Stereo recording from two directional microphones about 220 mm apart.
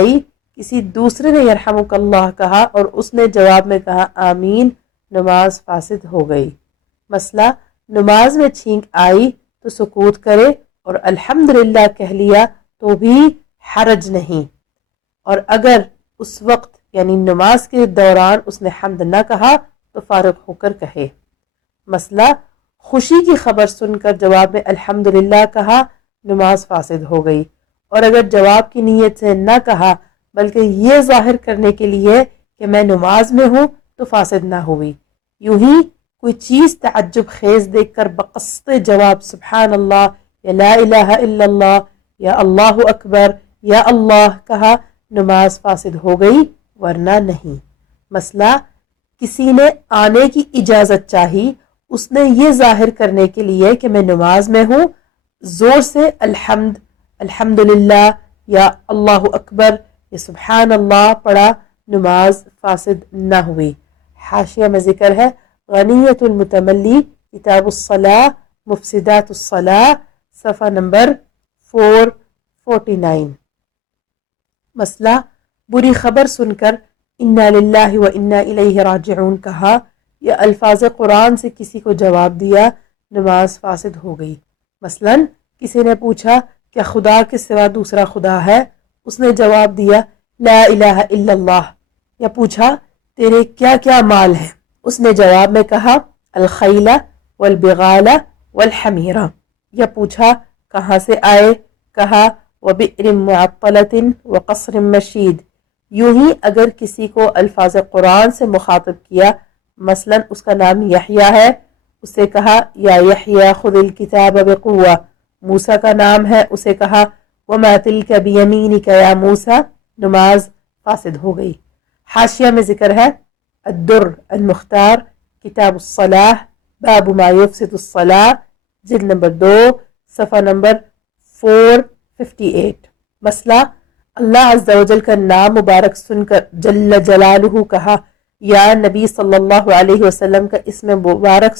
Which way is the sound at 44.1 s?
25° left (ahead or behind).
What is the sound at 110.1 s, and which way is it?
Speech, 40° left (ahead or behind).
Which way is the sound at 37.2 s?
50° left (ahead or behind).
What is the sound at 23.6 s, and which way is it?
A woman's voice, 15° left (ahead or behind).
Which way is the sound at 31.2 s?
50° left (ahead or behind).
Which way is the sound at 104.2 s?
25° left (ahead or behind).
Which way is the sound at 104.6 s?
45° left (ahead or behind).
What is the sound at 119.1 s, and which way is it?
A woman's voice, 20° left (ahead or behind).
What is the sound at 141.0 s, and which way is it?
A woman's voice, 25° left (ahead or behind).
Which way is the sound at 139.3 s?
25° left (ahead or behind).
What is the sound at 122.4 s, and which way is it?
A woman's voice, 45° left (ahead or behind).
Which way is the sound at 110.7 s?
15° left (ahead or behind).